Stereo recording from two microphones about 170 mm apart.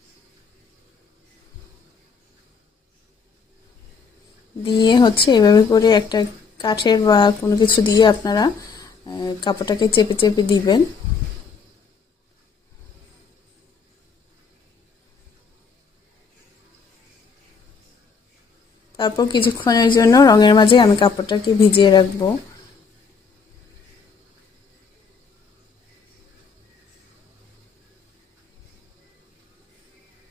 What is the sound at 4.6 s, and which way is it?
Speech, 25° left (ahead or behind).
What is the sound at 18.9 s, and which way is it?
A woman's voice, 25° left (ahead or behind).